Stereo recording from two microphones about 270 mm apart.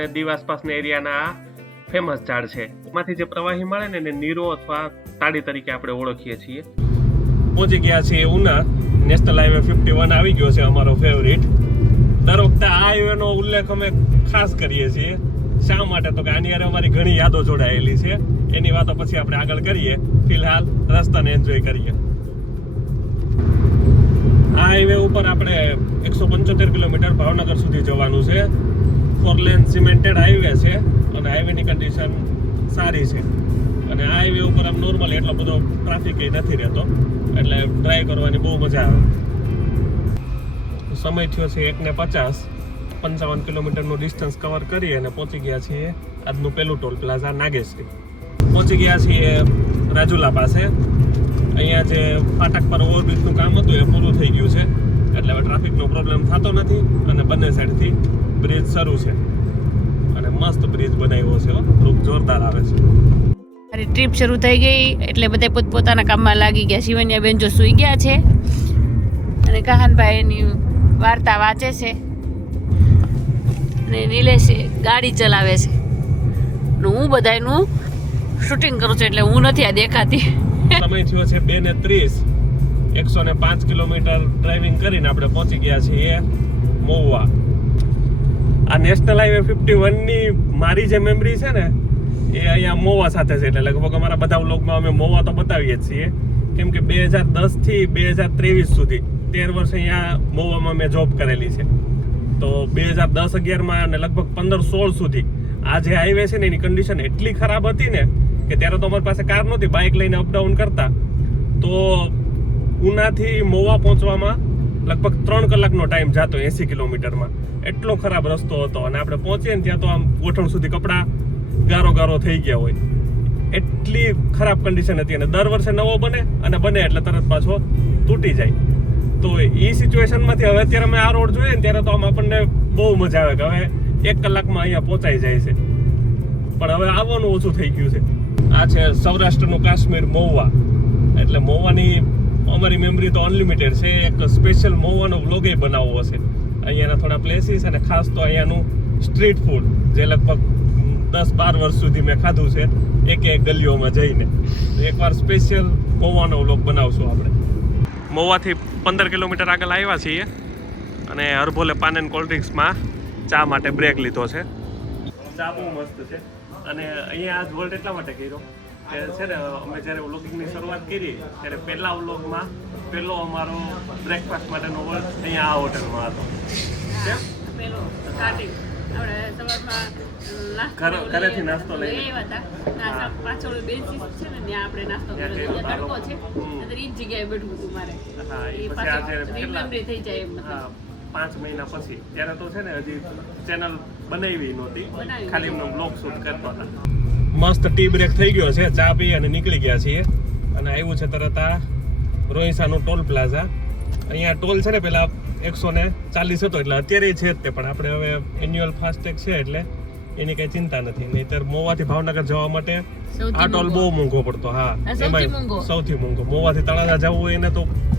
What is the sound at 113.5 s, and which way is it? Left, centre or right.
Speech, centre.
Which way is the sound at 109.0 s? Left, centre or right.
Centre.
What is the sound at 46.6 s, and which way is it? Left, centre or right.
Speech, centre.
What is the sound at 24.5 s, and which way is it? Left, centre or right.
Vehicle, centre.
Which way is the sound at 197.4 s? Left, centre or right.
Centre.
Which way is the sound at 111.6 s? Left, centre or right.
Centre.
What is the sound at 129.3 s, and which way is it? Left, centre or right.
Speech, centre.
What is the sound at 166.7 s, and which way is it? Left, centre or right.
Speech, centre.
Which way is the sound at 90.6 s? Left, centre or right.
Centre.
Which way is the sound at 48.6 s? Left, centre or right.
Centre.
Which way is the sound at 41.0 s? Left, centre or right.
Centre.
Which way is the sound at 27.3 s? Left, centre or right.
Centre.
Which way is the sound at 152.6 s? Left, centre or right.
Centre.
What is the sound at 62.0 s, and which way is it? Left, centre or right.
Speech, centre.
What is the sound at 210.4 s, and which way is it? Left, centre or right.
Speech, centre.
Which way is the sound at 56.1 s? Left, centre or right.
Centre.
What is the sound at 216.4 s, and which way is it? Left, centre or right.
Speech, centre.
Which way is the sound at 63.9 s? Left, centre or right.
Centre.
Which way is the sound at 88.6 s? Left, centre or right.
Centre.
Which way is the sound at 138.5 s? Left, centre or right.
Centre.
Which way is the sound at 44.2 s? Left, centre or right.
Centre.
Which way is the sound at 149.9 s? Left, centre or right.
Centre.